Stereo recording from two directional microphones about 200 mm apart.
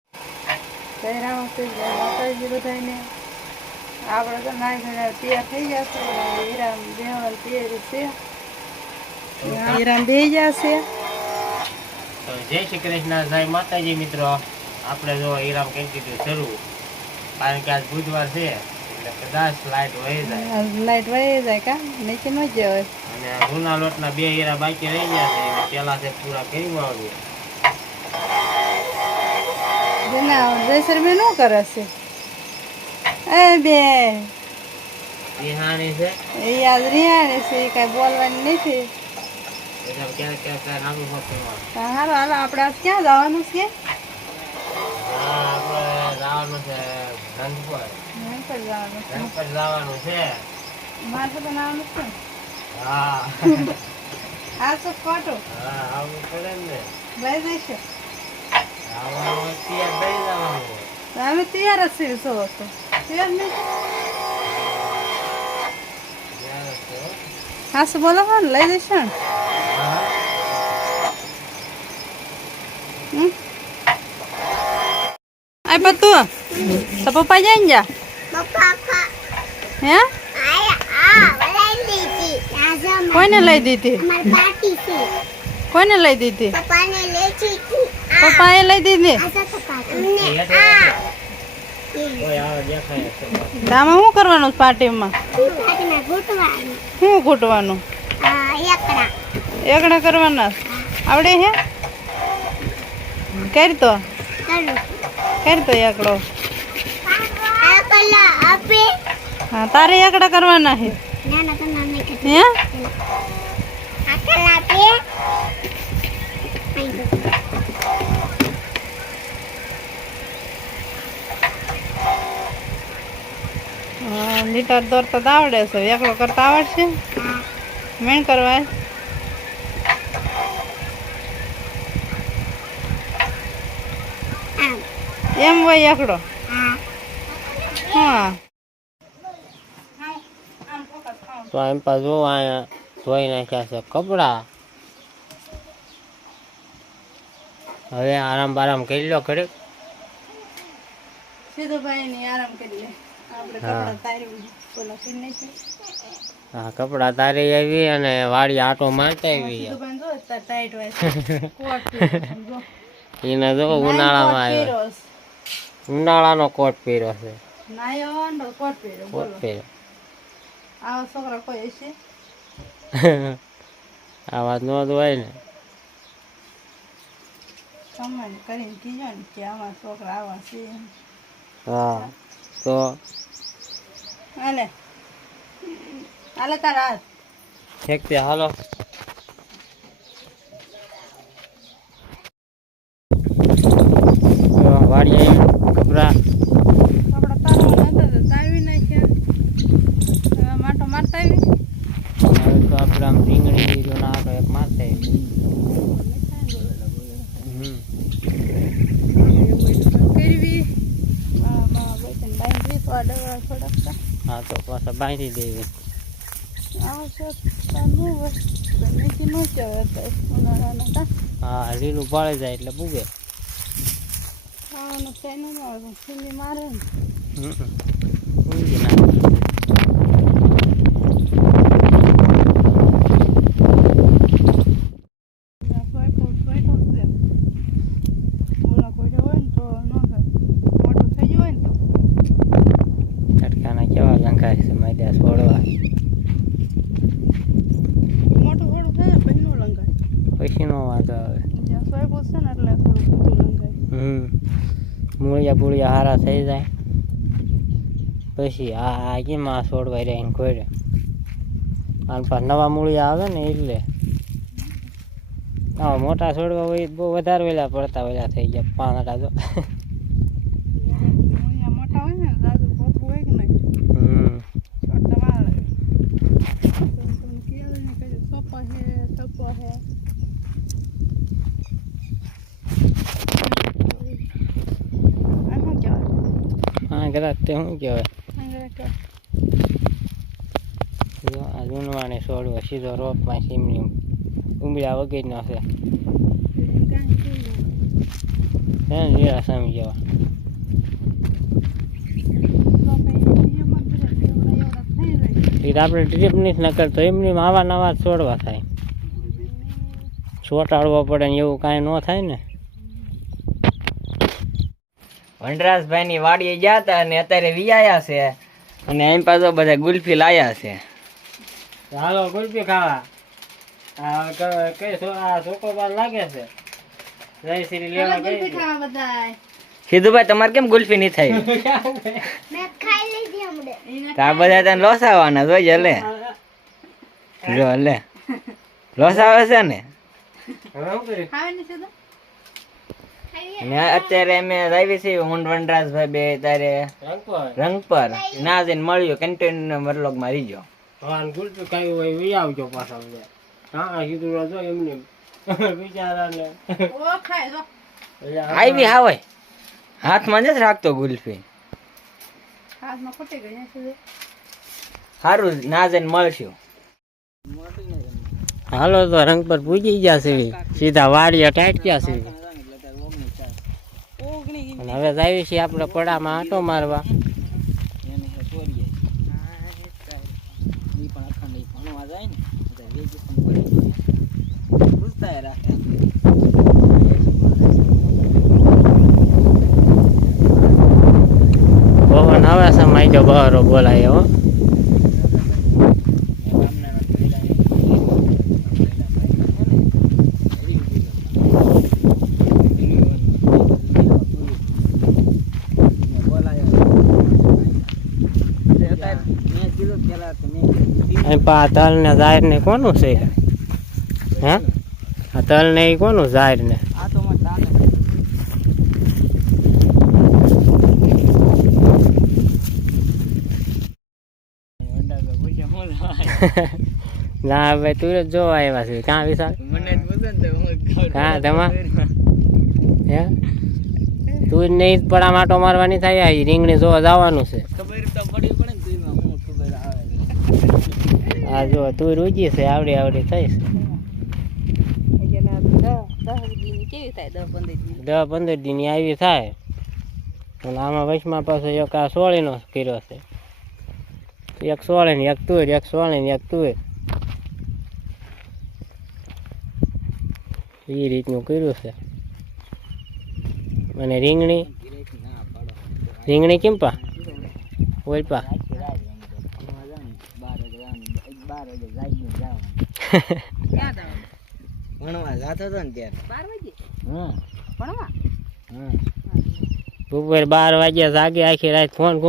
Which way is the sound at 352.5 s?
Centre (ahead or behind).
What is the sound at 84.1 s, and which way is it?
A child's voice, 25° left (ahead or behind).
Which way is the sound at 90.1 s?
10° right (ahead or behind).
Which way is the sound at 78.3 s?
10° right (ahead or behind).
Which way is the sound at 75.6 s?
5° right (ahead or behind).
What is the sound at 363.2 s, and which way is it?
Speech, 10° right (ahead or behind).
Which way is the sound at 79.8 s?
Centre (ahead or behind).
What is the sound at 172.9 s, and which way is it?
Speech, 5° right (ahead or behind).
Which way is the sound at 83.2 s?
Centre (ahead or behind).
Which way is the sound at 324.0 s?
5° left (ahead or behind).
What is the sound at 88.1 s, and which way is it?
A child's voice, 5° right (ahead or behind).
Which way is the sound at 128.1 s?
Centre (ahead or behind).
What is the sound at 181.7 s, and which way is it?
Speech, 15° right (ahead or behind).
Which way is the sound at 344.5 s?
5° left (ahead or behind).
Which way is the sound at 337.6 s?
Centre (ahead or behind).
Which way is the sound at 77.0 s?
Centre (ahead or behind).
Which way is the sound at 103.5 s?
5° right (ahead or behind).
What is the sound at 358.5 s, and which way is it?
Speech, centre (ahead or behind).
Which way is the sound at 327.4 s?
Centre (ahead or behind).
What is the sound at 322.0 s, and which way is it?
Speech, 25° right (ahead or behind).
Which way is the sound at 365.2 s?
5° left (ahead or behind).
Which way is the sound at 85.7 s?
Centre (ahead or behind).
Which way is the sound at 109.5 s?
5° right (ahead or behind).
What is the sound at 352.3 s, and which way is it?
Speech, 20° right (ahead or behind).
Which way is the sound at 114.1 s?
10° right (ahead or behind).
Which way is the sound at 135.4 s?
5° right (ahead or behind).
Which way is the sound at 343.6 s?
10° left (ahead or behind).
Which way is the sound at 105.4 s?
5° right (ahead or behind).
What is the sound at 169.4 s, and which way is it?
Speech, centre (ahead or behind).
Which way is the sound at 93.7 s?
Centre (ahead or behind).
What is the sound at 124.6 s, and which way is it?
Speech, 5° right (ahead or behind).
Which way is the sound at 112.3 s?
Centre (ahead or behind).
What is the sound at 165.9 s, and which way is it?
Speech, 5° right (ahead or behind).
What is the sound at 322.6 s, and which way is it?
Speech, 5° right (ahead or behind).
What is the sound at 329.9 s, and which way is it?
A child's voice, 5° left (ahead or behind).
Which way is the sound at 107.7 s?
30° right (ahead or behind).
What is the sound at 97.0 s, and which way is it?
Speech, 5° right (ahead or behind).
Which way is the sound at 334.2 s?
5° left (ahead or behind).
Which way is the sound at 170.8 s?
10° left (ahead or behind).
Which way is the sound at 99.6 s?
Centre (ahead or behind).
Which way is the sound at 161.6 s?
Centre (ahead or behind).